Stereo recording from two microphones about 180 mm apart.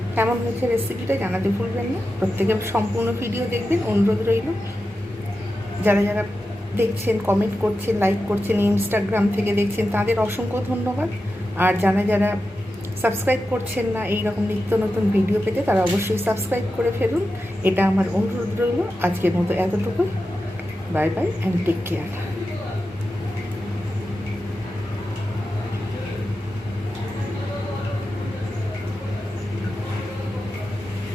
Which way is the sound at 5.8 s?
10° right (ahead or behind).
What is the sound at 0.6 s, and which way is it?
A woman's voice, 5° right (ahead or behind).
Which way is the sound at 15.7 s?
10° right (ahead or behind).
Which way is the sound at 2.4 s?
15° right (ahead or behind).